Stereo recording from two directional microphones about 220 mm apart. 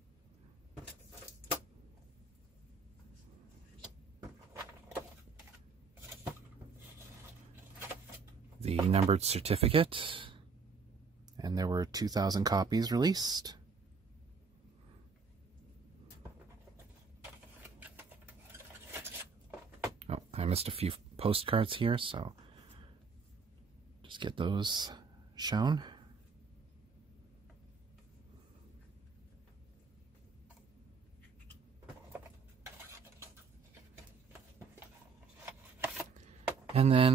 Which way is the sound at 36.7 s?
25° right (ahead or behind).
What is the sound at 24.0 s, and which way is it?
Speech, 20° right (ahead or behind).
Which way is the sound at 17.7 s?
10° right (ahead or behind).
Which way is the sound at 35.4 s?
10° right (ahead or behind).